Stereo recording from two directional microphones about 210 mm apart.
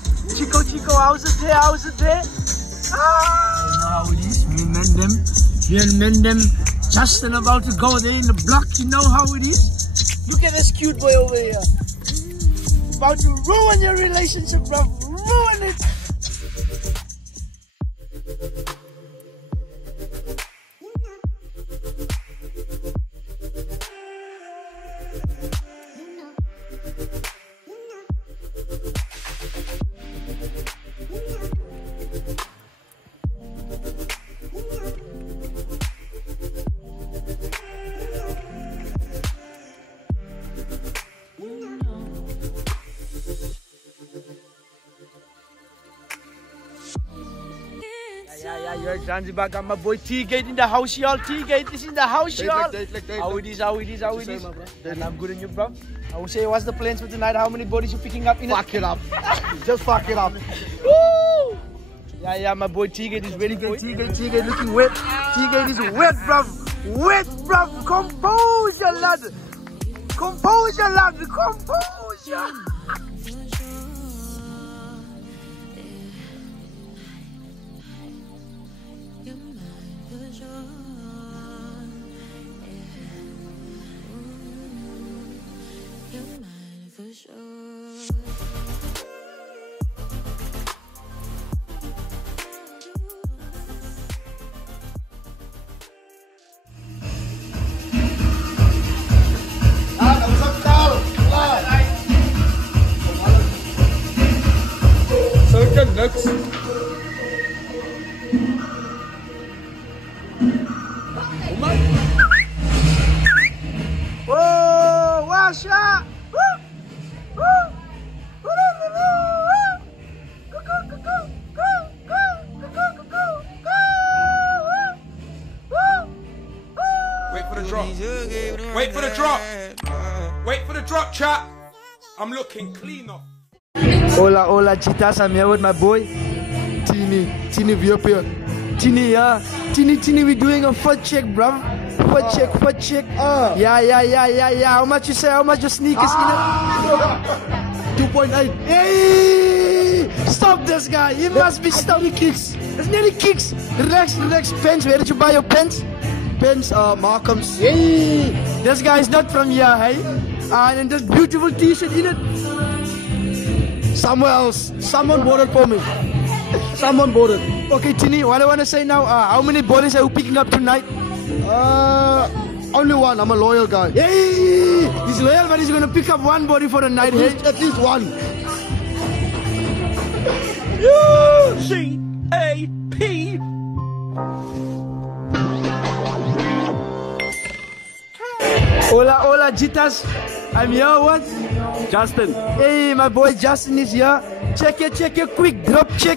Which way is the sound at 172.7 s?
55° left (ahead or behind).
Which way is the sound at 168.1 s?
60° left (ahead or behind).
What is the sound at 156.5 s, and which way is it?
A man's voice, 60° left (ahead or behind).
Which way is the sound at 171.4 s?
50° left (ahead or behind).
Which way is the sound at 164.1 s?
55° left (ahead or behind).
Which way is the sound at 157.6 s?
20° left (ahead or behind).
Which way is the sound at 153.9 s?
50° left (ahead or behind).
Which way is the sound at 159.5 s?
60° left (ahead or behind).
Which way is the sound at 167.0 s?
25° left (ahead or behind).